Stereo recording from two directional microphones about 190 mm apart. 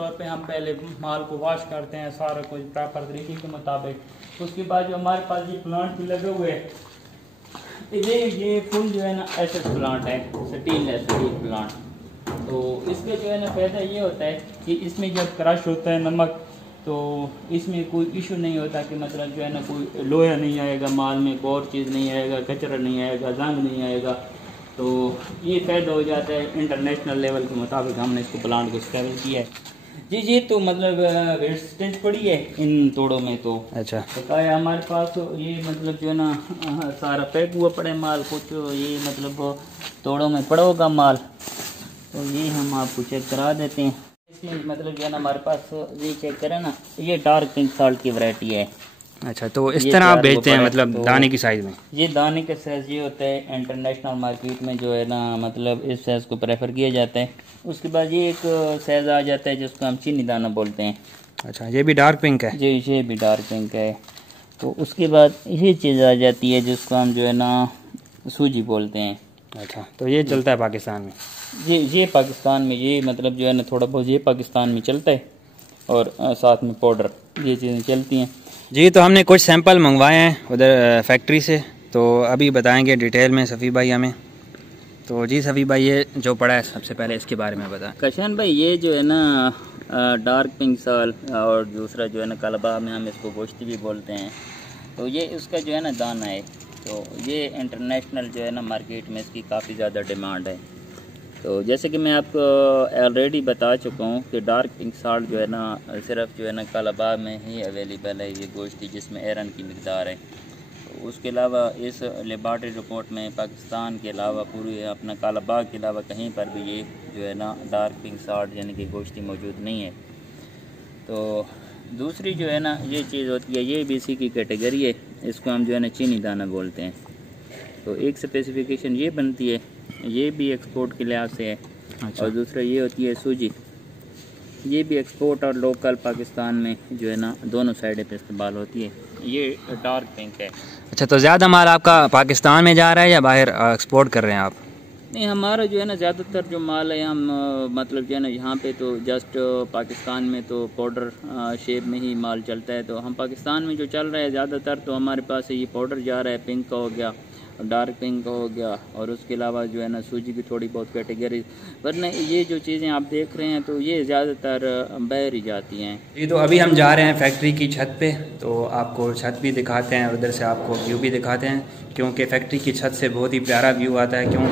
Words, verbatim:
तौर पे हम पहले माल को वॉश करते हैं सारा कुछ प्रॉपर तरीके के मुताबिक। उसके बाद जो हमारे पास ये प्लांट भी लगे हुए हैं, ये ये फुल जो है ना एसेट प्लांट है, स्टेनलेस स्टील प्लांट। तो इसके जो है ना फ़ायदा ये होता है कि इसमें जब क्रश होता है नमक तो इसमें कोई इशू नहीं होता कि मतलब जो है ना कोई लोहा नहीं आएगा माल में, कोई और चीज़ नहीं आएगा, कचरा नहीं आएगा, जंग नहीं आएगा। तो ये फ़ायदा हो जाता है। इंटरनेशनल लेवल के मुताबिक हमने इसको प्लांट को स्टेबल किया है। जी जी तो मतलब वेस्टेज पड़ी है इन तोड़ों में। तो अच्छा बकाया हमारे पास ये मतलब जो है ना सारा पैक हुआ पड़ा है माल, कुछ ये मतलब तोड़ों में पड़ा होगा माल, तो ये हम आपको चेक करा देते हैं। इसमें मतलब जो है ना हमारे पास ये चेक करें ना, ये डार्क पिंक सॉल्ट की वैरायटी है। अच्छा तो इस तरह आप बेचते हैं मतलब तो दाने की साइज़ में? ये दाने का साइज़ ये होता है इंटरनेशनल मार्केट में जो है ना मतलब इस साइज़ को प्रेफर किया जाता है। उसके बाद ये एक साइज़ आ जाता है जिसको हम चीनी दाना बोलते हैं। अच्छा ये भी डार्क पिंक है? जी ये भी डार्क पिंक है। तो उसके बाद ये चीज़ आ जाती है जिसको हम जो है ना सूजी बोलते हैं। अच्छा तो ये चलता है पाकिस्तान में? जी ये पाकिस्तान में, ये मतलब जो है ना थोड़ा बहुत ये पाकिस्तान में चलता है और साथ में पाउडर, ये चीज़ें चलती हैं। जी तो हमने कुछ सैंपल मंगवाए हैं उधर फैक्ट्री से, तो अभी बताएंगे डिटेल में सफ़ी भाई हमें। तो जी सफ़ी भाई ये जो पड़ा है सबसे पहले इसके बारे में बताएं। कशान भाई ये जो है ना डार्क पिंक सॉल्ट और दूसरा जो है ना कलबा में हम इसको गोश्ती भी बोलते हैं। तो ये इसका जो है ना दाना है, तो ये इंटरनेशनल जो है ना मार्केट में इसकी काफ़ी ज़्यादा डिमांड है। तो जैसे कि मैं आपको ऑलरेडी बता चुका हूँ कि डार्क पिंक सॉल्ट जो है ना सिर्फ जो है ना कलबा में ही अवेलेबल है ये गोश्ती जिसमें आयरन की मिकदार है। तो उसके अलावा इस लेबॉर्ट्री रिपोर्ट में पाकिस्तान के अलावा पूरी अपना कलबा के अलावा कहीं पर भी ये जो है ना डार्क पिंक सॉल्ट यानी कि गोश्ती मौजूद नहीं है। तो दूसरी जो है ना ये चीज़ होती है, ये भी इसी की कैटेगरी है, इसको हम जो है ना चीनी दाना बोलते हैं। तो एक स्पेसिफिकेशन ये बनती है, ये भी एक्सपोर्ट के लिहाज से है। अच्छा। और दूसरा ये होती है सूजी, ये भी एक्सपोर्ट और लोकल पाकिस्तान में जो है ना दोनों साइडें पे इस्तेमाल होती है। ये डार्क पिंक है। अच्छा तो ज़्यादा माल आपका पाकिस्तान में जा रहा है या बाहर एक्सपोर्ट कर रहे हैं आप? नहीं हमारा जो है ना ज़्यादातर जो माल है हम मतलब जो है ना यहाँ पे तो जस्ट पाकिस्तान में तो पाउडर शेप में ही माल चलता है। तो हम पाकिस्तान में जो चल रहा है ज़्यादातर तो हमारे पास ये पाउडर जा रहा है, पिंक का हो गया, डार्क पिंक हो गया, और उसके अलावा जो है ना सूजी की थोड़ी बहुत कैटेगरी, वरना ये जो चीज़ें आप देख रहे हैं तो ये ज़्यादातर बाहर ही जाती हैं। जी तो अभी हम जा रहे हैं फैक्ट्री की छत पे, तो आपको छत भी दिखाते हैं और उधर से आपको व्यू भी दिखाते हैं, क्योंकि फैक्ट्री की छत से बहुत ही प्यारा व्यू आता है। क्यों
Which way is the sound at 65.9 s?
5° left (ahead or behind).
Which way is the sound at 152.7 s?
5° left (ahead or behind).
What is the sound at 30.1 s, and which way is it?
Speech, 30° right (ahead or behind).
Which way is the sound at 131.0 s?
Centre (ahead or behind).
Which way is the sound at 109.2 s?
Centre (ahead or behind).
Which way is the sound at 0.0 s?
Centre (ahead or behind).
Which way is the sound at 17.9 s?
5° left (ahead or behind).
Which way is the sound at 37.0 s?
20° right (ahead or behind).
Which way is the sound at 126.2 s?
Centre (ahead or behind).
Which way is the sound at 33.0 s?
40° right (ahead or behind).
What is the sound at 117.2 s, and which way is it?
Speech, centre (ahead or behind).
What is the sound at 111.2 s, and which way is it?
Speech, centre (ahead or behind).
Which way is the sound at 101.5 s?
15° left (ahead or behind).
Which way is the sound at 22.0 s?
5° left (ahead or behind).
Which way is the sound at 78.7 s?
Centre (ahead or behind).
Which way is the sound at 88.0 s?
20° left (ahead or behind).